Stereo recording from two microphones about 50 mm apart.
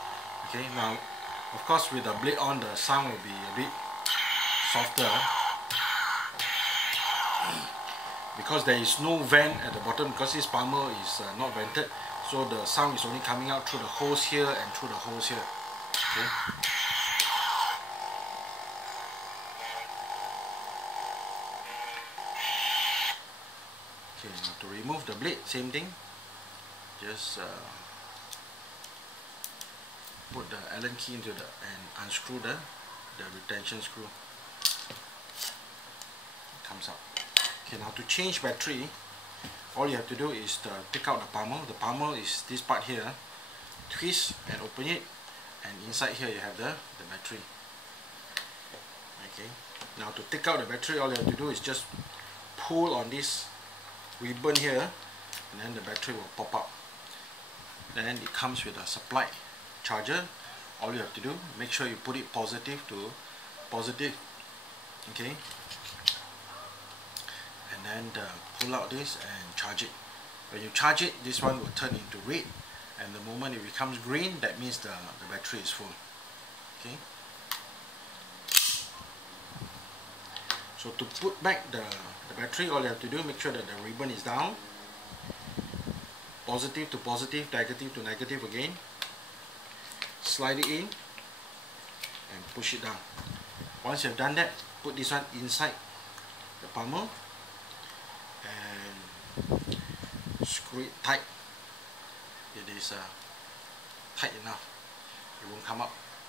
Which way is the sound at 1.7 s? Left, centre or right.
Centre.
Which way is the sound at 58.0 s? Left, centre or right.
Centre.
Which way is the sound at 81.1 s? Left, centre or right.
Centre.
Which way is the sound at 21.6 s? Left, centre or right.
Centre.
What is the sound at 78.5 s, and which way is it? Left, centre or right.
Cap gun, centre.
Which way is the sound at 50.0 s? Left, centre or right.
Centre.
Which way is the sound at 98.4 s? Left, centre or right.
Centre.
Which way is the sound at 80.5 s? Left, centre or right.
Left.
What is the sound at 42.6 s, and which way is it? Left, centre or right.
Speech, centre.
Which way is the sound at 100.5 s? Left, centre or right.
Centre.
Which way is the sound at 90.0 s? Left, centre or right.
Centre.